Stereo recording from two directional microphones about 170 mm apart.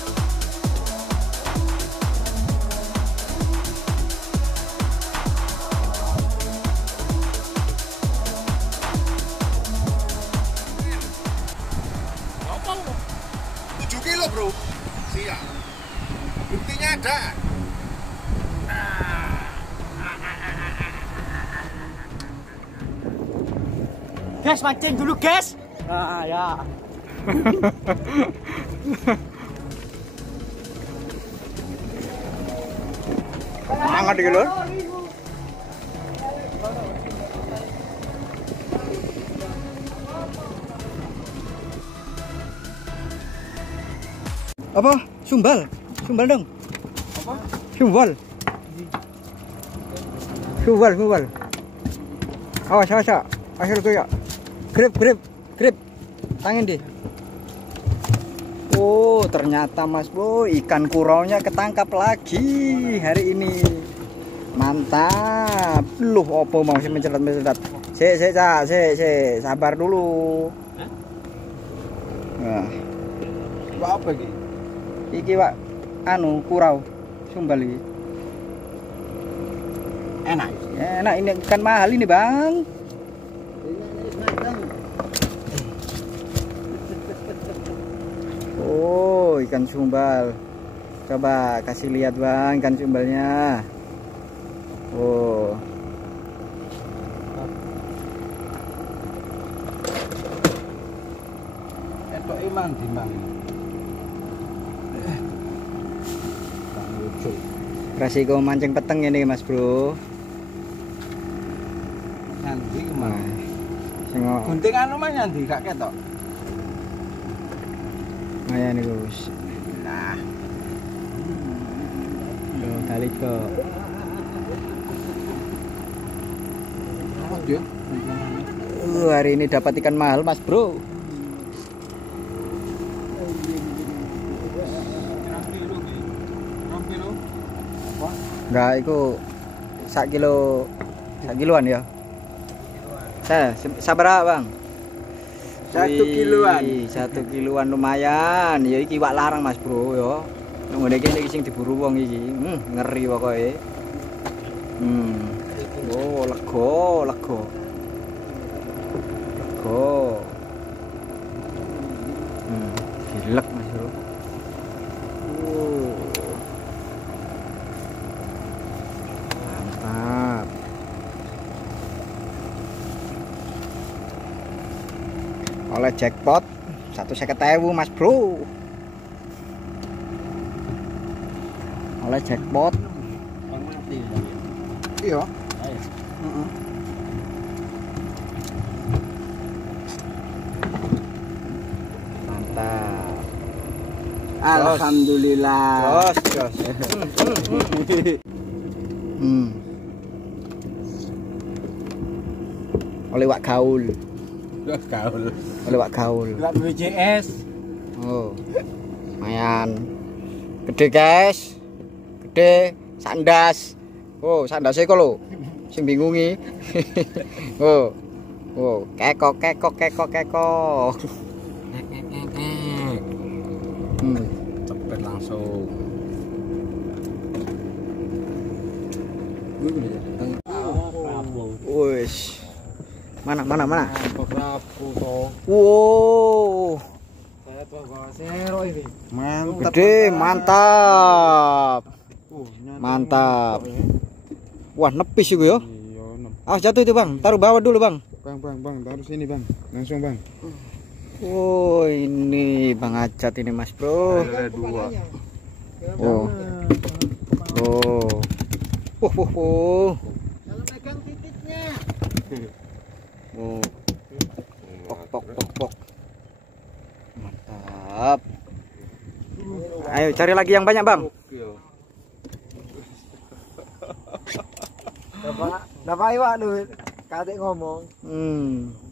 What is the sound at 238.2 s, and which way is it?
Speech, 30° left (ahead or behind).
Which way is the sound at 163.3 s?
10° left (ahead or behind).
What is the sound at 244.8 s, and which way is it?
Speech, 40° left (ahead or behind).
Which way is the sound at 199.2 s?
Centre (ahead or behind).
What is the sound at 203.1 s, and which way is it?
Speech, 5° left (ahead or behind).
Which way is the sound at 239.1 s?
45° left (ahead or behind).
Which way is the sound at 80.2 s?
Centre (ahead or behind).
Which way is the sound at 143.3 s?
5° left (ahead or behind).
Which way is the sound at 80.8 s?
10° left (ahead or behind).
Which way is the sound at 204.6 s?
25° left (ahead or behind).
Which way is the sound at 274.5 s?
35° left (ahead or behind).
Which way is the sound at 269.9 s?
10° left (ahead or behind).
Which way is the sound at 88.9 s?
20° left (ahead or behind).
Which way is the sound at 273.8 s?
35° left (ahead or behind).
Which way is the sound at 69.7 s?
10° left (ahead or behind).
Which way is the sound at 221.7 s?
30° left (ahead or behind).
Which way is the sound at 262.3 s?
15° right (ahead or behind).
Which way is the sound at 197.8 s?
25° right (ahead or behind).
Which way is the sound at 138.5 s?
15° left (ahead or behind).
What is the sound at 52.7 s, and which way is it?
Speech, 25° left (ahead or behind).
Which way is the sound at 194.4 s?
20° right (ahead or behind).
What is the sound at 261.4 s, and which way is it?
Vehicle, 30° left (ahead or behind).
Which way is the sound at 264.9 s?
10° right (ahead or behind).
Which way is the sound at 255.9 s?
35° left (ahead or behind).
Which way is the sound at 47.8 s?
45° left (ahead or behind).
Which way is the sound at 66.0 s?
5° left (ahead or behind).